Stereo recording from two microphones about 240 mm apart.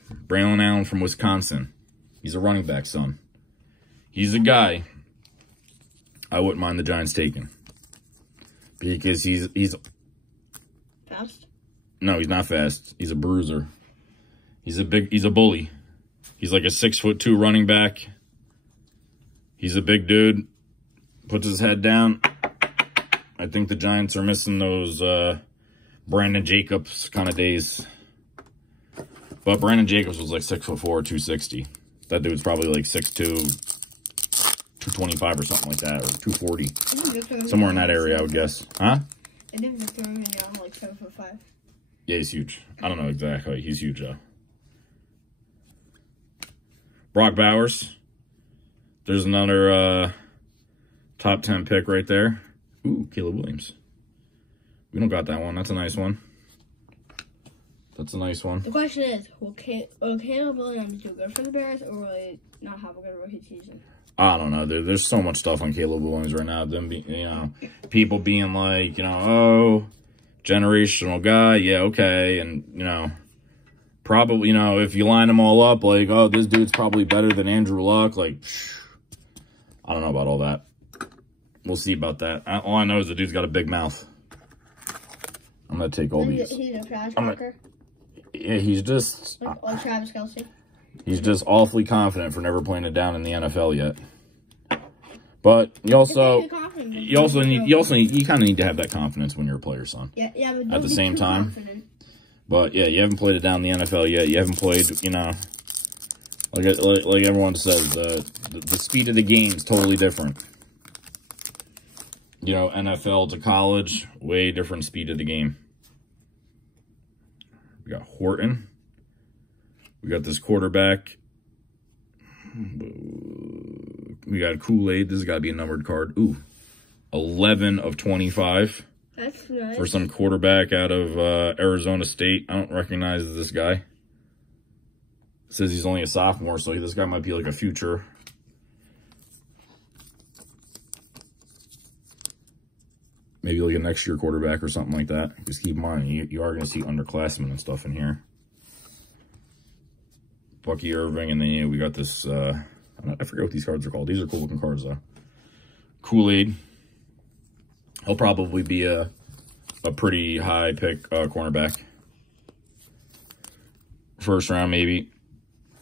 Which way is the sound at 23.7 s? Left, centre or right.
Centre.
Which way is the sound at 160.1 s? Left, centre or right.
Centre.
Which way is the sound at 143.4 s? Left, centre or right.
Centre.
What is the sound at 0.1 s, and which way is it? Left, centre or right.
Speech, centre.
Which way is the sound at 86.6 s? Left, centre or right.
Left.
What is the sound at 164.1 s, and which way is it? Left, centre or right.
Speech, centre.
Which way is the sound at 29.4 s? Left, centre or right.
Centre.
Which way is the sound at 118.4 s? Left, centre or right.
Centre.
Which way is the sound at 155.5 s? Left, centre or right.
Centre.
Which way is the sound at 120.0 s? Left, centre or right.
Centre.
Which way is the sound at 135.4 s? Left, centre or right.
Centre.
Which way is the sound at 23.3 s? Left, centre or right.
Centre.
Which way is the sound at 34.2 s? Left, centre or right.
Centre.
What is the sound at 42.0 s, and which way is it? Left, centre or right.
Speech, centre.